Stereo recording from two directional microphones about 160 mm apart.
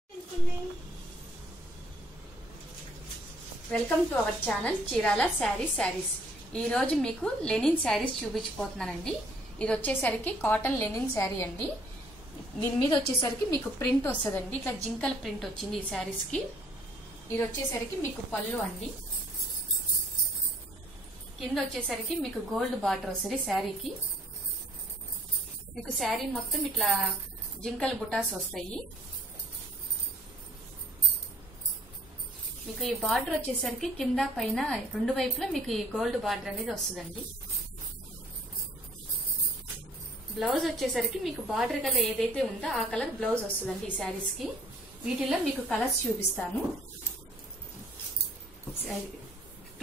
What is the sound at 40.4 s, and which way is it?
A woman's voice, centre (ahead or behind).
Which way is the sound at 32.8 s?
Centre (ahead or behind).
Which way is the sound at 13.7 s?
15° left (ahead or behind).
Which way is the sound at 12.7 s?
30° left (ahead or behind).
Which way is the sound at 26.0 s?
Centre (ahead or behind).